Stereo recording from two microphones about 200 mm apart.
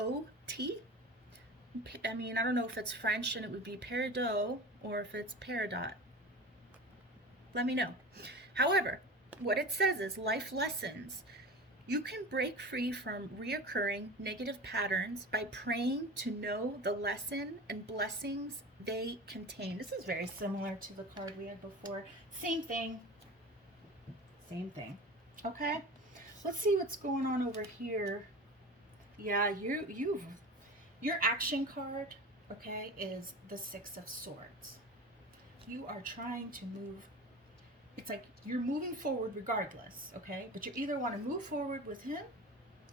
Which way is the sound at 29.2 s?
45° right (ahead or behind).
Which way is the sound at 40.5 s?
45° right (ahead or behind).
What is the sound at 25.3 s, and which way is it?
Speech, 45° right (ahead or behind).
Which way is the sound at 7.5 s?
55° right (ahead or behind).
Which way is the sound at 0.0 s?
55° right (ahead or behind).